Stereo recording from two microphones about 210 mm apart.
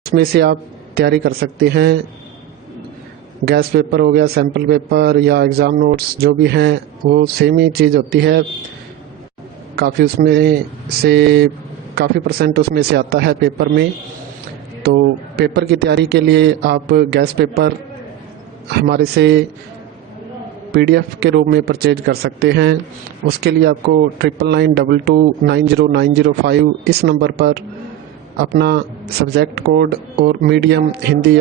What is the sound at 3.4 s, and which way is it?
A man's voice, 50° right (ahead or behind).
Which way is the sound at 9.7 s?
50° right (ahead or behind).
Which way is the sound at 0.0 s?
50° right (ahead or behind).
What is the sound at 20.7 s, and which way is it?
A man's voice, 50° right (ahead or behind).